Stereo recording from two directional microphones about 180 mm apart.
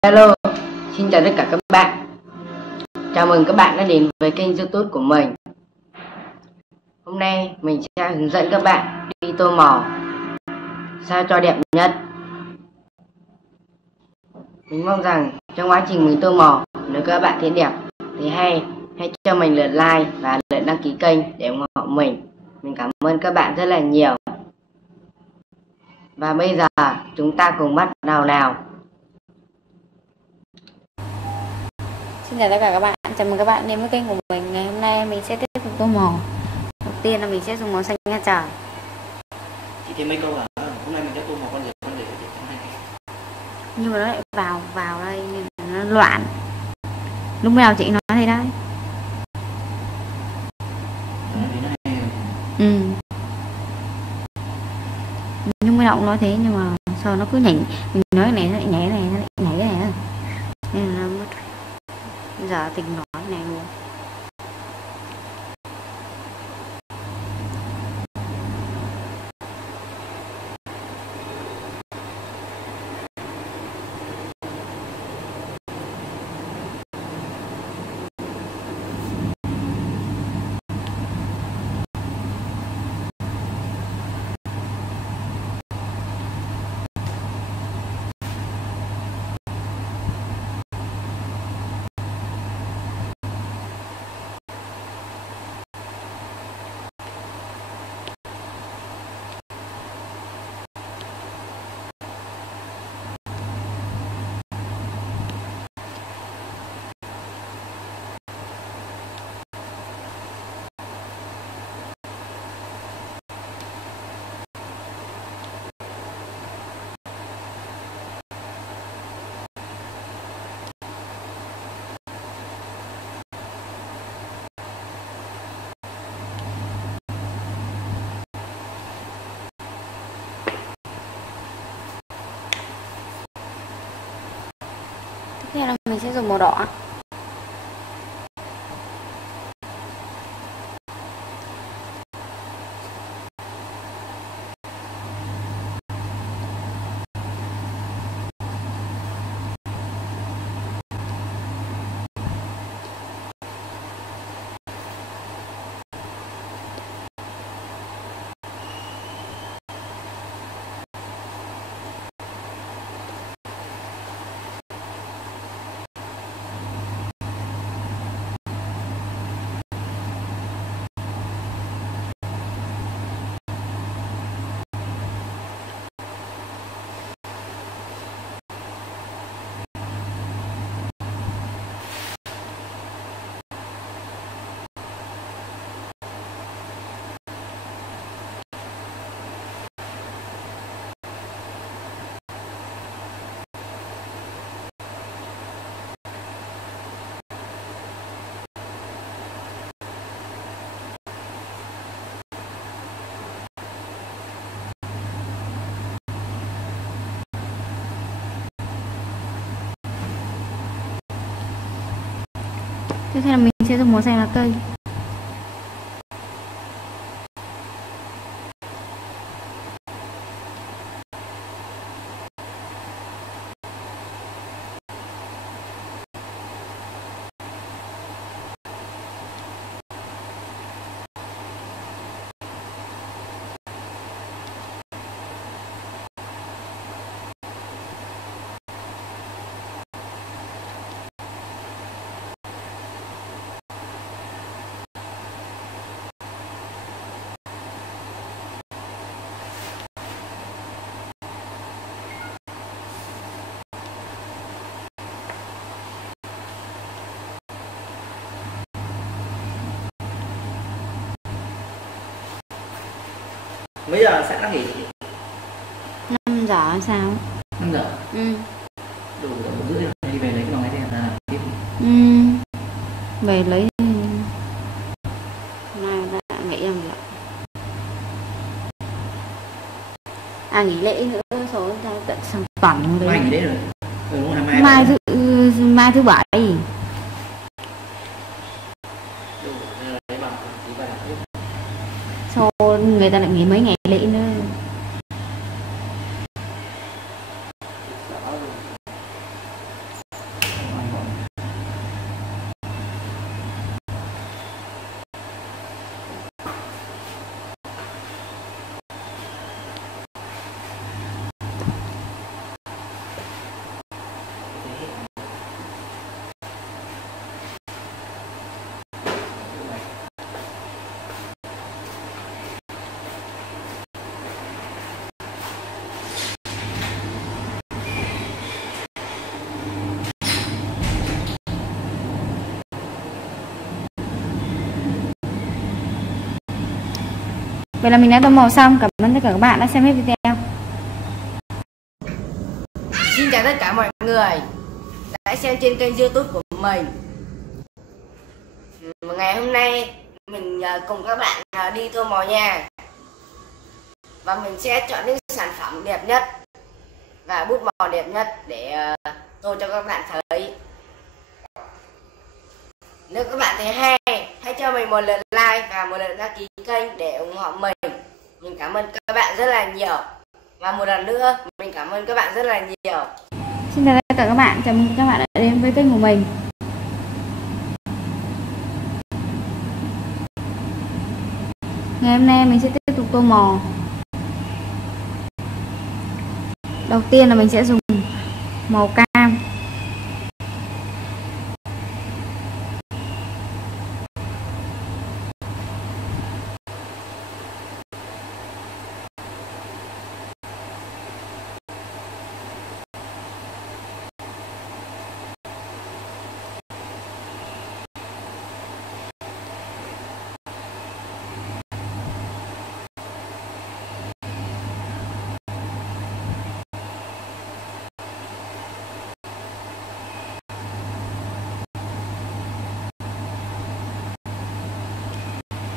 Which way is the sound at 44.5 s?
Centre (ahead or behind).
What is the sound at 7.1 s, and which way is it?
A woman's voice, centre (ahead or behind).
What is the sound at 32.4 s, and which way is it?
A woman's voice, 30° right (ahead or behind).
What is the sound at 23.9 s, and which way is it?
Speech, centre (ahead or behind).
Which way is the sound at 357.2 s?
5° right (ahead or behind).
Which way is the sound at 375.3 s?
20° left (ahead or behind).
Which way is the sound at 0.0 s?
Centre (ahead or behind).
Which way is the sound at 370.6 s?
5° right (ahead or behind).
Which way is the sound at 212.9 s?
Centre (ahead or behind).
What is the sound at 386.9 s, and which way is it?
A woman's voice, 15° right (ahead or behind).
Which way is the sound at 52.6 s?
Centre (ahead or behind).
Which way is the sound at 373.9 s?
Centre (ahead or behind).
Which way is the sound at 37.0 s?
10° left (ahead or behind).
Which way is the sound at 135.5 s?
20° left (ahead or behind).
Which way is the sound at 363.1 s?
5° right (ahead or behind).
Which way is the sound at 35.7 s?
20° left (ahead or behind).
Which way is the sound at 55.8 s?
Centre (ahead or behind).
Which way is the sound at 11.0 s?
5° right (ahead or behind).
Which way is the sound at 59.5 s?
15° right (ahead or behind).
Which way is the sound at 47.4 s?
Centre (ahead or behind).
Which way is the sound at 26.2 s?
Centre (ahead or behind).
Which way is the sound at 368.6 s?
5° right (ahead or behind).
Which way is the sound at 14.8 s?
Centre (ahead or behind).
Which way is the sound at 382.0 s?
15° left (ahead or behind).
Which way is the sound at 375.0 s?
30° left (ahead or behind).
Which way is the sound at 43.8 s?
15° right (ahead or behind).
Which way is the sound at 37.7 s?
15° left (ahead or behind).